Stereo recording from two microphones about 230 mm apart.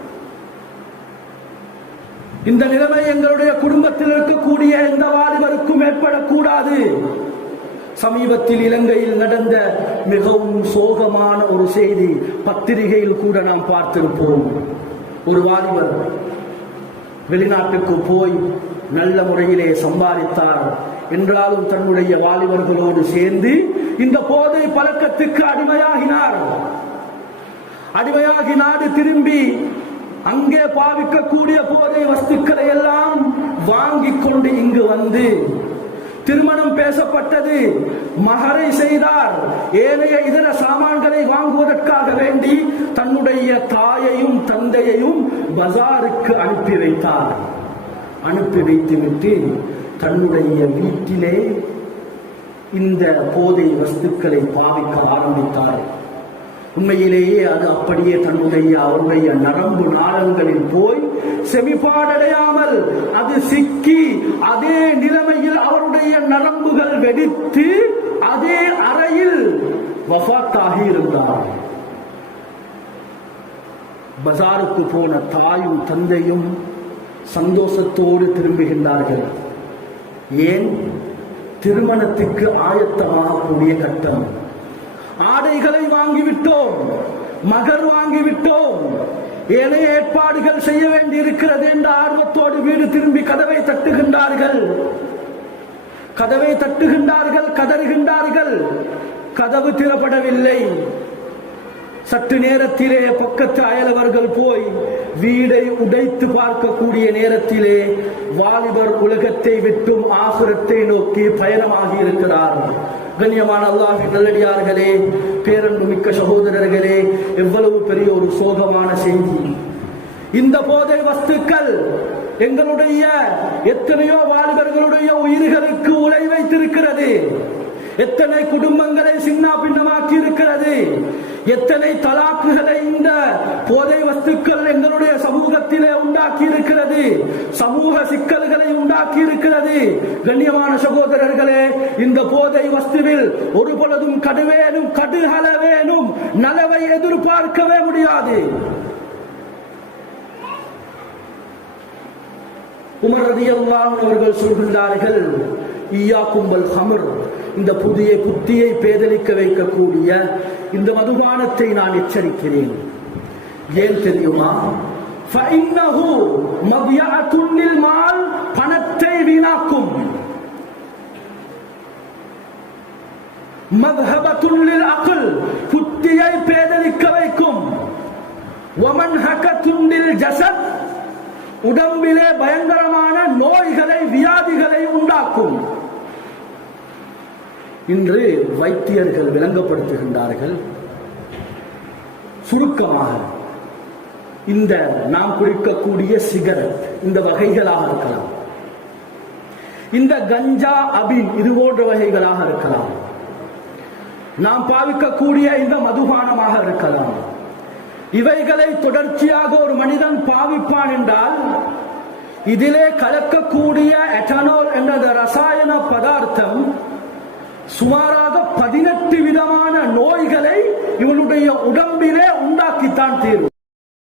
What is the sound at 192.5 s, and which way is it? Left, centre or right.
A man's voice, left.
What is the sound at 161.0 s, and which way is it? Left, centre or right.
Music, left.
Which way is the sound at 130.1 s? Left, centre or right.
Left.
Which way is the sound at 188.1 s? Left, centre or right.
Left.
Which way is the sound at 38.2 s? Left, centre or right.
Left.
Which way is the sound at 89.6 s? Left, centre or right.
Left.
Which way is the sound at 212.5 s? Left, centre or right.
Left.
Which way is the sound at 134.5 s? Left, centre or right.
Left.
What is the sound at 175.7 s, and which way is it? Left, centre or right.
A man's voice, left.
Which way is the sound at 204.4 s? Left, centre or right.
Left.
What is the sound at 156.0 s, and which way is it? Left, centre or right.
A man's voice, left.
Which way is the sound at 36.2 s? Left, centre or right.
Left.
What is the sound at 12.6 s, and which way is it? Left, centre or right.
A man's voice, left.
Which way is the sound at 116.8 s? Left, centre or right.
Left.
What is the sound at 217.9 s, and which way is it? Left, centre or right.
Music, left.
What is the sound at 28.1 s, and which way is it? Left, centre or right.
A man's voice, left.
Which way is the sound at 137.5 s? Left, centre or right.
Left.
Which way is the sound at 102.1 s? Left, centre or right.
Left.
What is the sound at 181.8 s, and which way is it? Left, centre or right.
A man's voice, left.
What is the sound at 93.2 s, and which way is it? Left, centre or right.
A man's voice, left.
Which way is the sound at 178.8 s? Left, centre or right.
Left.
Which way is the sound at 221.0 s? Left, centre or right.
Left.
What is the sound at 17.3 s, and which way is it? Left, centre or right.
A man's voice, left.